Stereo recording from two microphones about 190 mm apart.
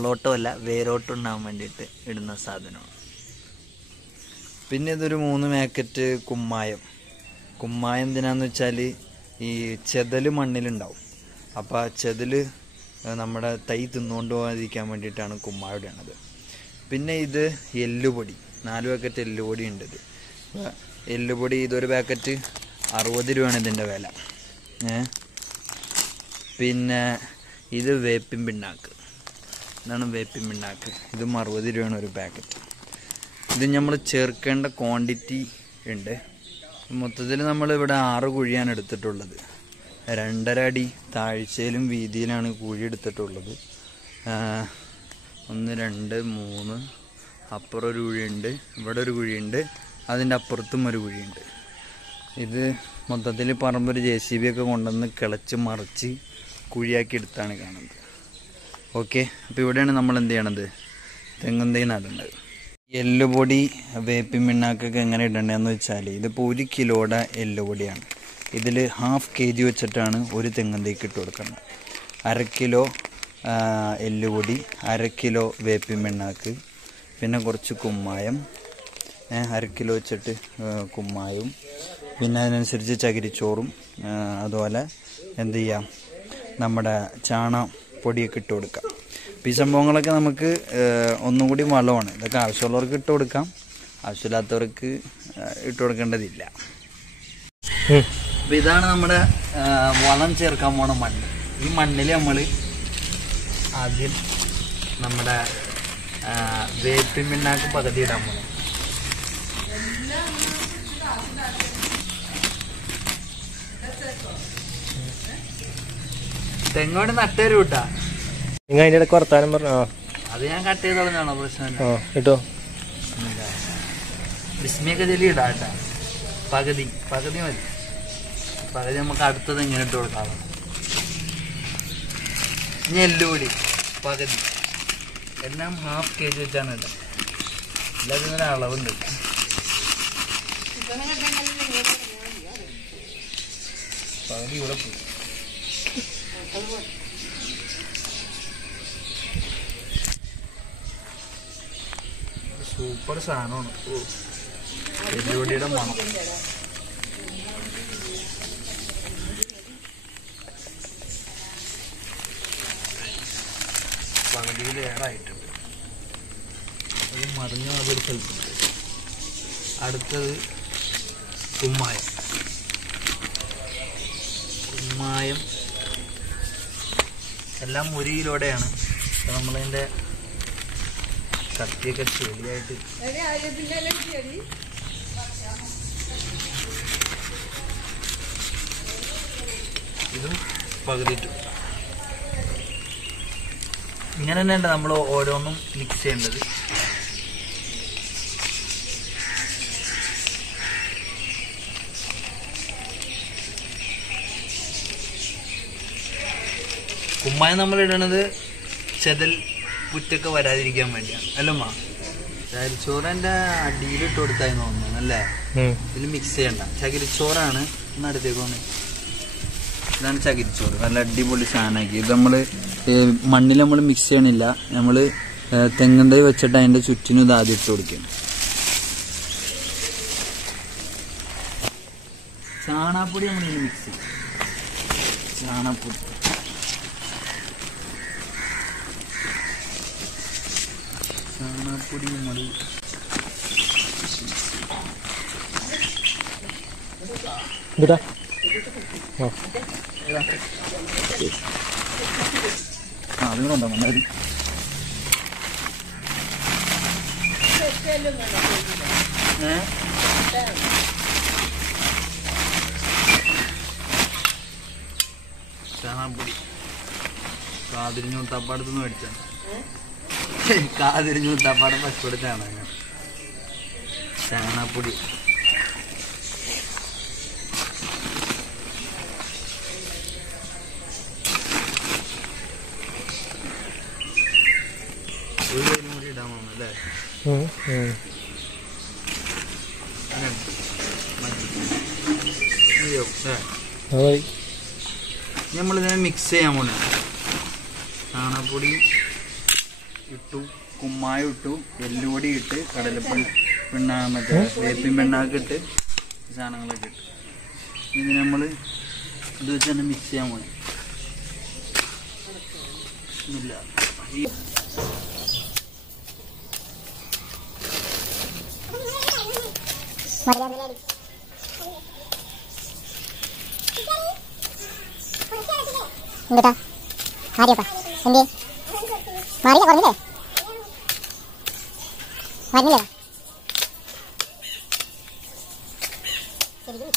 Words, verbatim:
ലോട്ടമല്ല വേരോട്ടുണ്ടാകാൻ വേണ്ടിയിട്ട് ഇടുന്ന സാധനമാണ്. പിന്നെ ഇതൊരു മൂന്ന് പാക്കറ്റ് കുമ്മായം. കുമ്മായം എന്തിനാന്ന് വെച്ചാൽ ഈ ചെതൽ മണ്ണിലുണ്ടാവും. അപ്പോൾ ആ ചെതൽ നമ്മുടെ തൈ തിന്നുകൊണ്ട് പോകാതിരിക്കാൻ വേണ്ടിയിട്ടാണ് കുമ്മായം ഇടണത്. പിന്നെ ഇത് എല്ലുപൊടി, നാല് പാക്കറ്റ് എല്ലുപൊടി ഉണ്ട്. ഇത് എല്ലുപൊടി ഇതൊരു പാക്കറ്റ് അറുപത് രൂപയാണ് ഇതിൻ്റെ വില. ഏ പിന്നെ ഇത് വേപ്പിൻ പിണ്ണാക്ക്, ഇതാണ് വേപ്പിൻ പിണ്ണാക്ക്. ഇതും അറുപത് രൂപയാണ് ഒരു പാക്കറ്റ്. ഇത് നമ്മൾ ചേർക്കേണ്ട ക്വാണ്ടിറ്റി ഉണ്ട്. മൊത്തത്തിൽ നമ്മളിവിടെ ആറ് കുഴിയാണ് എടുത്തിട്ടുള്ളത്. രണ്ടര അടി താഴ്ചയിലും വീതിയിലാണ് കുഴി എടുത്തിട്ടുള്ളത്. ഒന്ന് രണ്ട് മൂന്ന്, അപ്പുറം ഒരു കുഴിയുണ്ട്, ഇവിടെ ഒരു കുഴിയുണ്ട്, അതിൻ്റെ അപ്പുറത്തും ഒരു കുഴിയുണ്ട്. ഇത് മൊത്തത്തിൽ പറമ്പൊരു ജെ സി ബി ഒക്കെ കൊണ്ടുവന്ന് കിളച്ച് മറിച്ച് കുഴിയാക്കി എടുത്താണ് കാണുന്നത്. ഓക്കെ, അപ്പോൾ ഇവിടെയാണ് നമ്മൾ എന്ത് ചെയ്യണത്, തെങ്ങും തൈ നടുന്നത്. എല്ലുപൊടി വേപ്പിൻ പിണ്ണാക്കൊക്കെ എങ്ങനെ ഇടേണ്ടതെന്ന് വെച്ചാൽ ഇതിപ്പോൾ ഒരു കിലോയുടെ എല്ലുപൊടിയാണ്. ഇതിൽ ഹാഫ് കെ ജി വെച്ചിട്ടാണ് ഒരു തെങ്ങും തൈക്ക് ഇട്ട് കൊടുക്കുന്നത്. അര കിലോ എല്ലുപൊടി, അര കിലോ വേപ്പിൻ പിണ്ണാക്ക്, പിന്നെ കുറച്ച് കുമ്മായം, അര കിലോ വെച്ചിട്ട് കുമ്മായവും, പിന്നെ അതിനനുസരിച്ച് ചകിരിച്ചോറും, അതുപോലെ എന്ത് ചെയ്യാം, നമ്മുടെ ചാണകപ്പൊടിയൊക്കെ ഇട്ട് കൊടുക്കാം. അപ്പോൾ ഈ സംഭവങ്ങളൊക്കെ നമുക്ക് ഒന്നും കൂടി വളമാണ്. ഇതൊക്കെ ആവശ്യമുള്ളവർക്ക് ഇട്ട് കൊടുക്കാം, ആവശ്യമില്ലാത്തവർക്ക് ഇട്ട് കൊടുക്കേണ്ടതില്ല. അപ്പോൾ ഇതാണ് നമ്മുടെ വളം ചേർക്കാൻ പോണ മണ്ണ്. ഈ മണ്ണിൽ നമ്മൾ ആദ്യം നമ്മുടെ വേപ്പിൻ പിണ്ണാക്ക് പകുതി ഇടാൻ പോകണം. തെങ്ങോട് നട്ടേരും കൂട്ടാ. നിങ്ങൾ അതിൻ്റെ ഇടയ്ക്ക് വർത്താനം പറഞ്ഞോ? അത് ഞാൻ കട്ട് ചെയ്തോളാണോ പ്രശ്നം? കേട്ടോ, ബിസ്മിയൊക്കെ ചെല്ലി ഇടാട്ടാ. പകുതി പകുതി മതി. പകുതി നമുക്ക് അടുത്തത് ഇങ്ങനെ ഇട്ട് കൊടുക്കാം. ഇനി എല്ലുപൊടി പകുതി, എല്ലാം ഹാഫ് കെ ജി വെച്ചാണ് ഇടാം. എല്ലാത്തിനും ഒരു അളവുണ്ട്. പകുതി ഇവിടെ പോയി. സൂപ്പർ സാധനമാണ് എല്ലുപൊടിയുടെ മണം. പകുതിയിലേറായിട്ടുണ്ട്. അത് മറിഞ്ഞു അതൊരു സ്ഥലത്തുണ്ട്. അടുത്തത് കുമ്മായം കുമ്മായം എല്ലാം ഒരു കിലോടെയാണ്. നമ്മളതിൻ്റെ കത്തിയൊക്കെ ചെളിയായിട്ട് ഇതും പകുതിട്ടു. ഇങ്ങനെ തന്നെയുണ്ട് നമ്മൾ ഓരോന്നും മിക്സ് ചെയ്യേണ്ടത്. കുമ്മായം നമ്മൾ ഇടണത് ചെതൽ പുറ്റൊക്കെ വരാതിരിക്കാൻ വേണ്ടിയാണ് അല്ലമ്മ. ചകിരിച്ചോറ് എൻ്റെ അടിയിലിട്ട് കൊടുത്തായി തോന്നുന്നു അല്ലേ? ഇതിൽ മിക്സ് ചെയ്യണ്ട. ചകിരിച്ചോറാണ് ഇന്ന് അടുത്തേക്ക് വന്ന്. ഇതാണ് ചകിരിച്ചോറ്, നല്ല അടിപൊളി സാധനമാക്കി. ഇത് നമ്മൾ മണ്ണിൽ നമ്മൾ മിക്സ് ചെയ്യണില്ല, നമ്മൾ തെങ്ങൻ തൈ വെച്ചിട്ട് അതിൻ്റെ ചുറ്റിനും ഇത് ആദ്യം ഇട്ട് കൊടുക്കും. ചാണാപ്പൊടി നമ്മളിങ്ങനെ മിക്സ് ചെയ്യും. ചാണാപ്പൊടി ചാണാപ്പൊടി നമ്മൾ ആ അതുകൊണ്ടോ നന്നായി. ചാണാപ്പൊടി കാതിരിഞ്ഞു തപ്പാടത്തുനിന്ന് മേടിച്ചാണ്. കാതിരിഞ്ഞു തപ്പാടം പച്ചപ്പെടുത്താണ് ഞാൻ. ചാണാപ്പൊടി ഒരു കയ്യിലും കൂടി ഇടാൻ പോകുന്നു അല്ലേ? നമ്മളിതിനെ മിക്സ് ചെയ്യാൻ പോകുന്നു. ചാണകപ്പൊടി ഇട്ടു, കുമ്മായം ഇട്ടു, എല്ലുപൊടി ഇട്ട്, കടലപ്പൊടി പിണ്ണാ മറ്റേ വേപ്പിൻ പിണ്ണാക്ക് ഇട്ട് സാധനങ്ങളൊക്കെ ഇട്ട് ഇത് നമ്മൾ ഇത് വെച്ച് തന്നെ മിക്സ് ചെയ്യാൻ പോകുന്നു. ഇല്ല ഈ എന്താ ആര്യപ്പാ എന്തേ മാറിയില്ല പറഞ്ഞില്ലേ പറഞ്ഞില്ലേ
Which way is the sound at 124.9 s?
Centre (ahead or behind).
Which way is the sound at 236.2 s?
Centre (ahead or behind).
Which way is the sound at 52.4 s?
25° left (ahead or behind).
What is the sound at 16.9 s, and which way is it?
Speech, centre (ahead or behind).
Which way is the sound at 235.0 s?
35° right (ahead or behind).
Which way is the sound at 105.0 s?
5° right (ahead or behind).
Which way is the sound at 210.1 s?
Centre (ahead or behind).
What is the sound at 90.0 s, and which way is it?
Speech, 5° left (ahead or behind).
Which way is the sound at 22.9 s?
Centre (ahead or behind).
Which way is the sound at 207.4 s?
5° right (ahead or behind).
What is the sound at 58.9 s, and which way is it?
A man's voice, 5° left (ahead or behind).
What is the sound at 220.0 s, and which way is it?
Speech, centre (ahead or behind).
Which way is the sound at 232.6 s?
30° right (ahead or behind).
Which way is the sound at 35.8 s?
5° left (ahead or behind).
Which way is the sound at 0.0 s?
Centre (ahead or behind).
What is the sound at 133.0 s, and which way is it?
Speech, 10° right (ahead or behind).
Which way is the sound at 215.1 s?
Centre (ahead or behind).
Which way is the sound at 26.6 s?
5° left (ahead or behind).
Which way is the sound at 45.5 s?
Centre (ahead or behind).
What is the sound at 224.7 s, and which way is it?
Speech, 25° right (ahead or behind).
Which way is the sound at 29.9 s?
Centre (ahead or behind).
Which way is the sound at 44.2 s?
10° left (ahead or behind).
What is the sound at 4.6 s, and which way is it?
Speech, centre (ahead or behind).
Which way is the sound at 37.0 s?
5° left (ahead or behind).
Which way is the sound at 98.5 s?
5° right (ahead or behind).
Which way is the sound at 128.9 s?
Centre (ahead or behind).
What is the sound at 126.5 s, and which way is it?
Speech, centre (ahead or behind).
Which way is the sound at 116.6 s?
Centre (ahead or behind).